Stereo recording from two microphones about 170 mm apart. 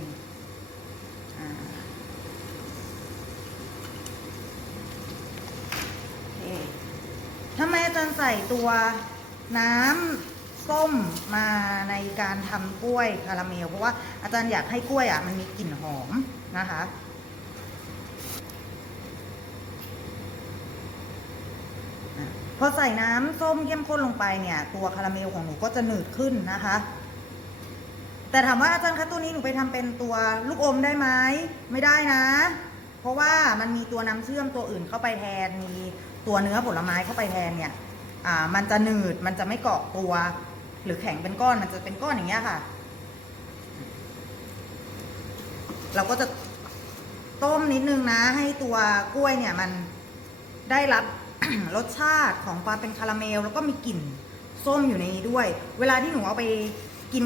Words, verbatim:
ทำไมอาจารย์ใส่ตัวน้ำส้มมาในการทำกล้วยคาราเมลเพราะว่าอาจารย์อยากให้กล้วยอ่ะมันมีกลิ่นหอมนะคะพอใส่น้ำส้มเข้มข้นลงไปเนี่ยตัวคาราเมลของหนูก็จะหนืดขึ้นนะคะแต่ถามว่าอาจารย์คะตัวนี้หนูไปทำเป็นตัวลูกอมได้ไหมไม่ได้นะเพราะว่ามันมีตัวน้ำเชื่อมตัวอื่นเข้าไปแทนมีตัวเนื้อผลไม้เข้าไปแทนเนี่ยอ่ามันจะหนืดมันจะไม่เกาะตัวหรือแข็งเป็นก้อนมันจะเป็นก้อนอย่างเงี้ยค่ะเราก็จะต้มนิดนึงนะให้ตัวกล้วยเนี่ยมันได้รับ รสชาติของความเป็นคาราเมลแล้วก็มีกลิ่นส้มอยู่ในนี้ด้วยเวลาที่หนูเอาไป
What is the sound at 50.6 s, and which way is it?
A woman's voice, centre (ahead or behind).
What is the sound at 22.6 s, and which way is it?
A woman's voice, 20° left (ahead or behind).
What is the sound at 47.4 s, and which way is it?
A woman's voice, 10° left (ahead or behind).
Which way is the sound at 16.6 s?
5° left (ahead or behind).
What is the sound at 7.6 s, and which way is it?
A woman's voice, centre (ahead or behind).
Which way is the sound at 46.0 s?
10° left (ahead or behind).